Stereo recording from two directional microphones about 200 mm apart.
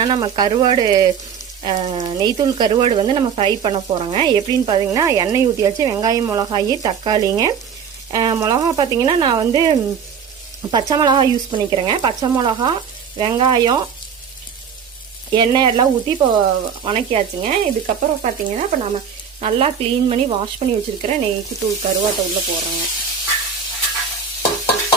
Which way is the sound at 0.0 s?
20° right (ahead or behind).